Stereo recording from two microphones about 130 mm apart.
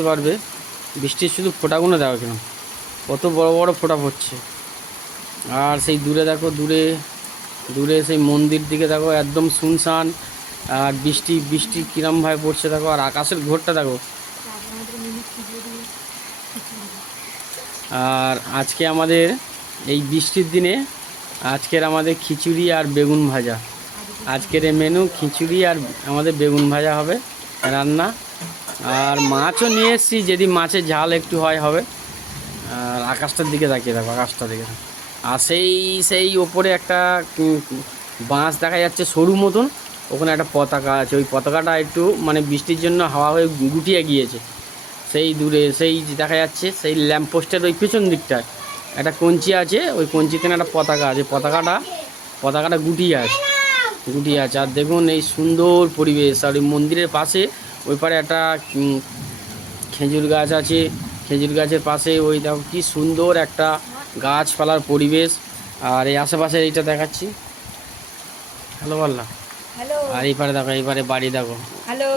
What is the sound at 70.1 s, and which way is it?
Speech, 5° right (ahead or behind).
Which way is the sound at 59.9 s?
10° right (ahead or behind).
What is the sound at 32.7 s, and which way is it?
Speech, 25° right (ahead or behind).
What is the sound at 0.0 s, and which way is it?
Speech, 10° right (ahead or behind).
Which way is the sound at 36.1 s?
10° right (ahead or behind).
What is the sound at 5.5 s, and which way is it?
Speech, 20° right (ahead or behind).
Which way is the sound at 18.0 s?
15° right (ahead or behind).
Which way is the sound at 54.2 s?
5° right (ahead or behind).